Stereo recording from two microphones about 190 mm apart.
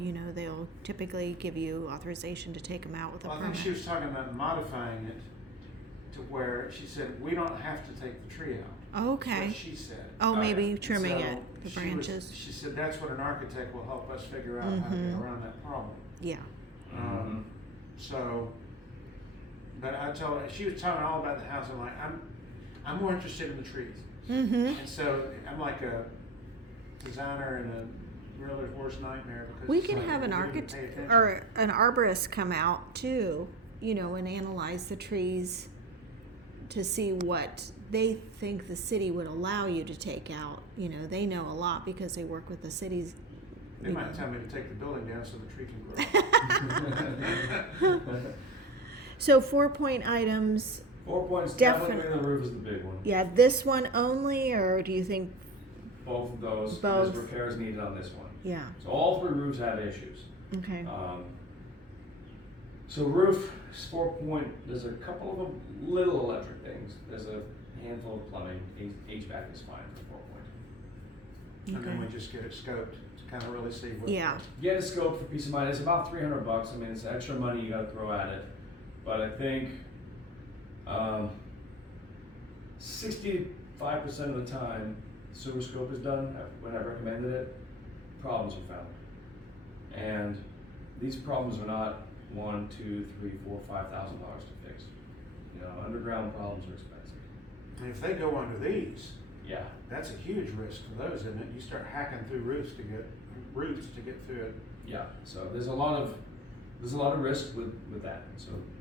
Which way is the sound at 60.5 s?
60° right (ahead or behind).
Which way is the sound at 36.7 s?
60° right (ahead or behind).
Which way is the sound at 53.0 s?
55° right (ahead or behind).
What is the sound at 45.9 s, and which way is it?
Chuckle, 65° right (ahead or behind).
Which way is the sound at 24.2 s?
65° right (ahead or behind).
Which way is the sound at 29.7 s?
60° right (ahead or behind).